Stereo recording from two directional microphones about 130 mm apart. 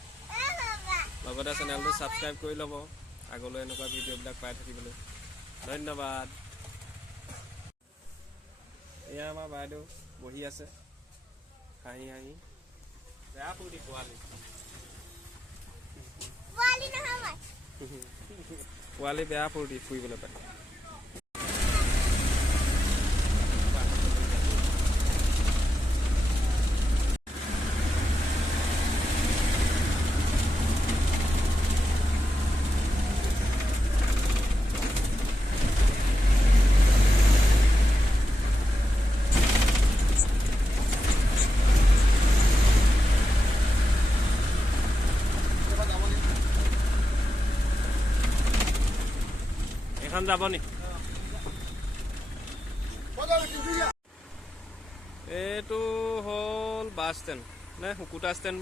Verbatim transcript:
লগতে চেনেলটো সাবস্ক্ৰাইব কৰি ল'ব আগলৈ এনেকুৱা ভিডিঅ'বিলাক পাই থাকিবলৈ ধন্যবাদ এয়া আমাৰ বাইদেউ বহি আছে হাঁহি হাঁহি বেয়া ফুটি পোৱালি পোৱালি নহয় পোৱালি বেয়া ফুটি ফুৰিবলৈ পায় এখন যাব নি এইটো হ'ল বাছ ষ্টেণ্ড নে হুকুটা ষ্টেণ্ড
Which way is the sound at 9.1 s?
20° right (ahead or behind).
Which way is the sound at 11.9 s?
10° right (ahead or behind).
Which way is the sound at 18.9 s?
Centre (ahead or behind).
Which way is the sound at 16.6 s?
10° right (ahead or behind).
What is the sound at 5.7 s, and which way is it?
Speech, 10° left (ahead or behind).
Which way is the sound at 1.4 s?
5° left (ahead or behind).